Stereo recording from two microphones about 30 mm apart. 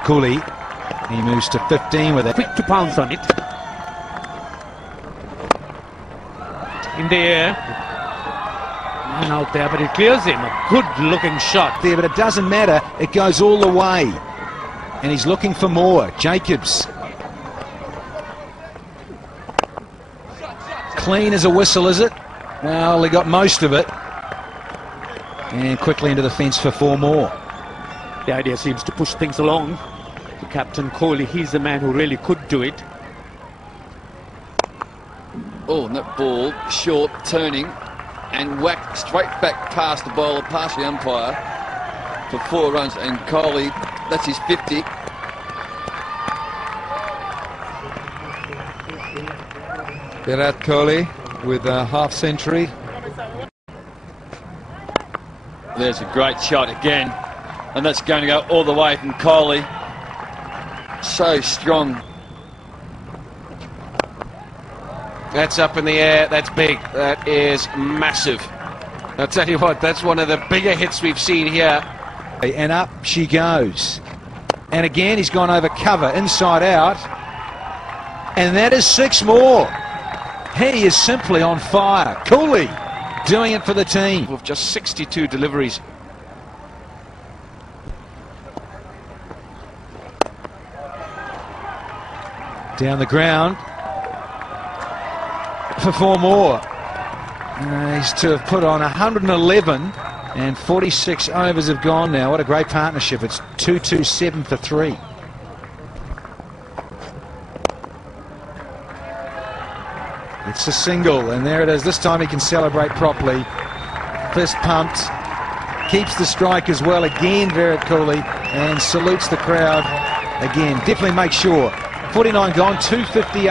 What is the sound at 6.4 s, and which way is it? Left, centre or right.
Speech, centre.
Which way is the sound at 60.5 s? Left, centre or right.
Centre.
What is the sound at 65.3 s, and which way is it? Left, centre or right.
A man's voice, centre.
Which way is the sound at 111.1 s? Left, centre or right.
Centre.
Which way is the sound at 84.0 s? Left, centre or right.
Centre.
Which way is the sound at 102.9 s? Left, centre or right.
Centre.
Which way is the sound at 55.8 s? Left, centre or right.
Centre.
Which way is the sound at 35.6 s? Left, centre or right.
Centre.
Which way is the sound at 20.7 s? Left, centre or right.
Centre.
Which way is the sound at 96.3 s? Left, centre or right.
Centre.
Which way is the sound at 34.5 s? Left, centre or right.
Centre.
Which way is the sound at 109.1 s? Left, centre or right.
Centre.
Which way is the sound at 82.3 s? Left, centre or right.
Centre.